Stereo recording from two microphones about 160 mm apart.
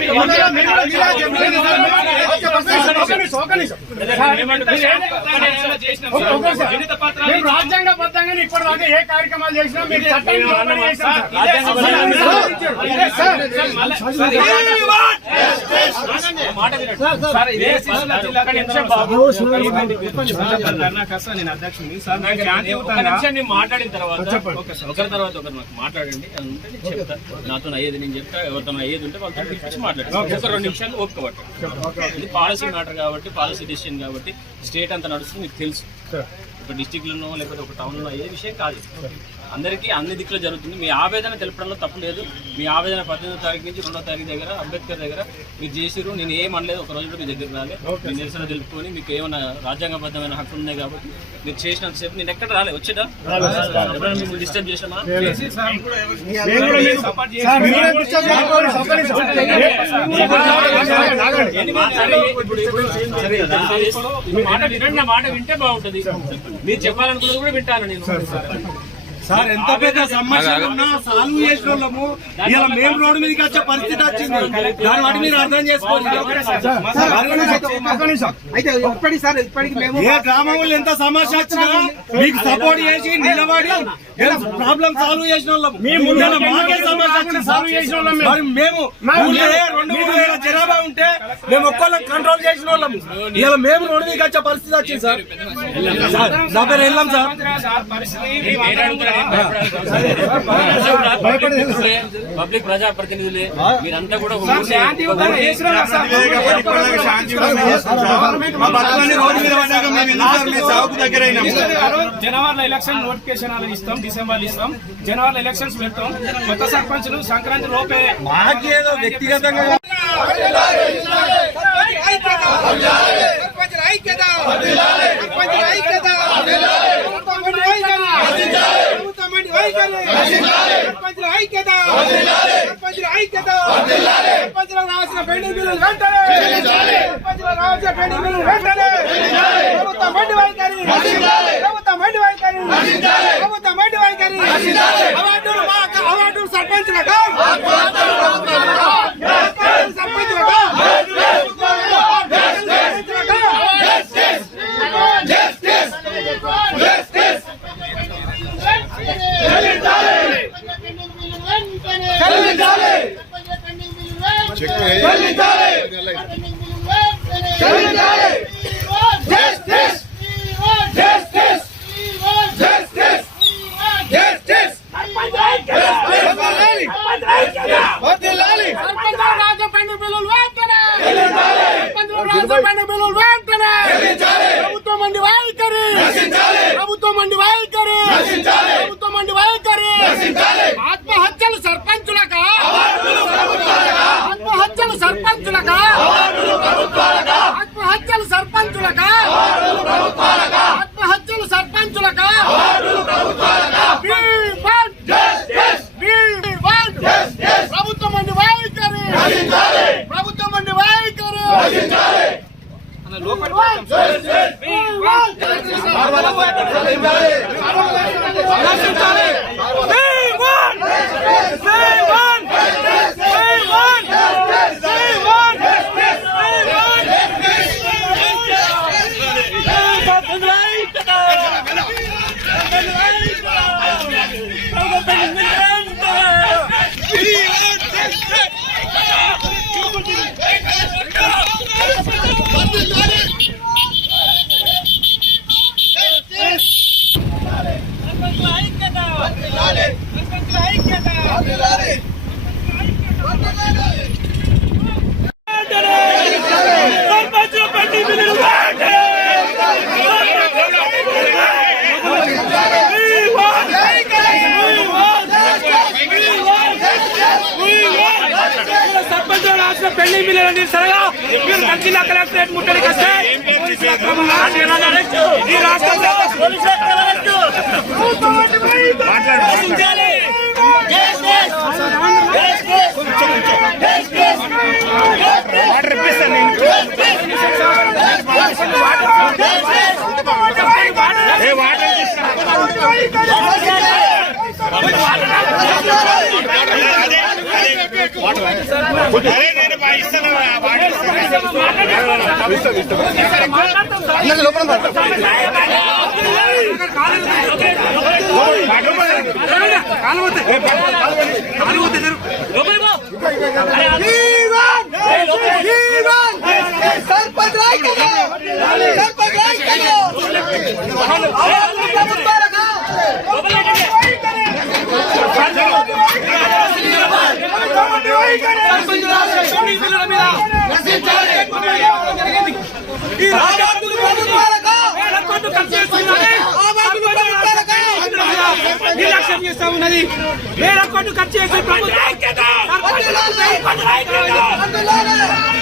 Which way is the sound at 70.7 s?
45° left (ahead or behind).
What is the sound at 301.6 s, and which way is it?
Speech, 5° right (ahead or behind).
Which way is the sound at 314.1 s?
25° right (ahead or behind).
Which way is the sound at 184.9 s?
25° right (ahead or behind).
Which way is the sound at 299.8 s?
55° right (ahead or behind).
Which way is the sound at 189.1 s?
35° right (ahead or behind).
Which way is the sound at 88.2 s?
35° left (ahead or behind).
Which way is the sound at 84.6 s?
40° left (ahead or behind).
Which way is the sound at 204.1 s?
25° right (ahead or behind).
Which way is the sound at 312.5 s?
90° right.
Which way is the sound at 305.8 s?
40° right (ahead or behind).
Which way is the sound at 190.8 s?
55° right (ahead or behind).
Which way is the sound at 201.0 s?
20° right (ahead or behind).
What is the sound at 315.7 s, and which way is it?
A man's voice, 25° right (ahead or behind).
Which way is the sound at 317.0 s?
30° right (ahead or behind).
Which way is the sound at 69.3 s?
45° left (ahead or behind).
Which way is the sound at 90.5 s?
40° left (ahead or behind).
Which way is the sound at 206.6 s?
5° left (ahead or behind).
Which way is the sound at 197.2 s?
10° right (ahead or behind).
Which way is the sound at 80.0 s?
40° left (ahead or behind).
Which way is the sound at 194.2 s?
20° right (ahead or behind).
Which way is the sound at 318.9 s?
45° right (ahead or behind).